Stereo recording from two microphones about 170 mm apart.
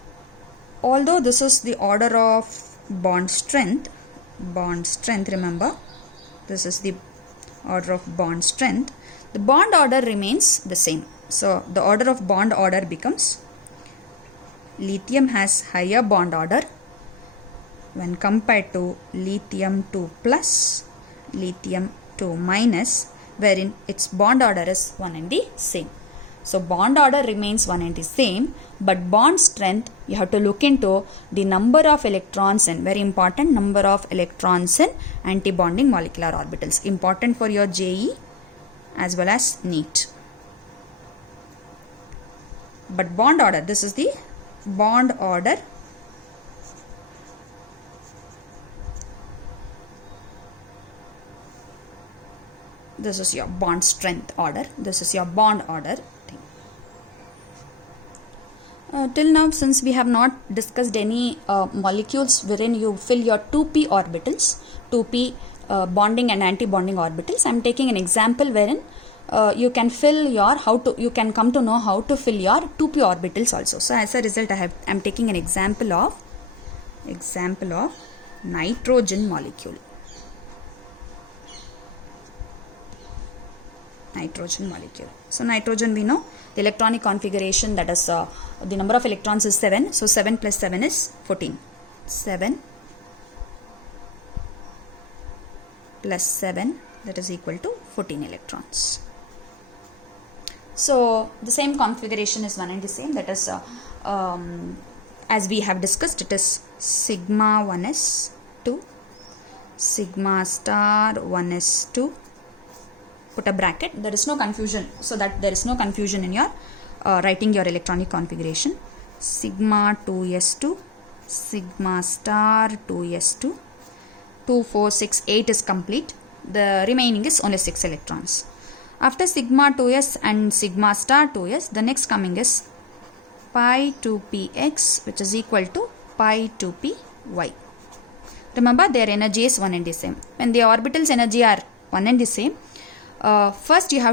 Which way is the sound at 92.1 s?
60° left (ahead or behind).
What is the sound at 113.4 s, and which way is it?
A woman's voice, 50° left (ahead or behind).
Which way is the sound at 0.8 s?
40° left (ahead or behind).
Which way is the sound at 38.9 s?
65° left (ahead or behind).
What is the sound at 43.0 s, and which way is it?
A woman's voice, 45° left (ahead or behind).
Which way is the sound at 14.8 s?
60° left (ahead or behind).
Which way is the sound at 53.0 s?
55° left (ahead or behind).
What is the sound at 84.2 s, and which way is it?
A woman's voice, 60° left (ahead or behind).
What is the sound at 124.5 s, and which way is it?
A woman's voice, 65° left (ahead or behind).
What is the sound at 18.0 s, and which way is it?
Speech, 55° left (ahead or behind).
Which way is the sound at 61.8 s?
30° left (ahead or behind).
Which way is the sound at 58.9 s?
40° left (ahead or behind).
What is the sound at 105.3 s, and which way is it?
A woman's voice, 40° left (ahead or behind).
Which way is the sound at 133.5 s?
60° left (ahead or behind).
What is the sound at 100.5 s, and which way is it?
A woman's voice, 45° left (ahead or behind).